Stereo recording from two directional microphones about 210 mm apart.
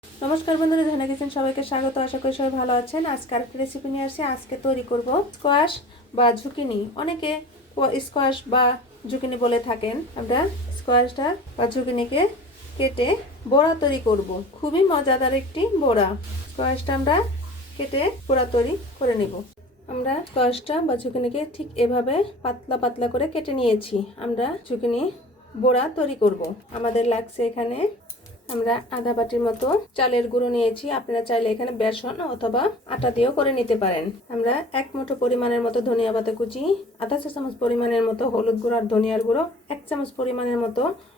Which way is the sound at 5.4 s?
25° left (ahead or behind).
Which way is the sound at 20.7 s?
25° left (ahead or behind).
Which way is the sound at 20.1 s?
30° left (ahead or behind).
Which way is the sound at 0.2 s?
20° left (ahead or behind).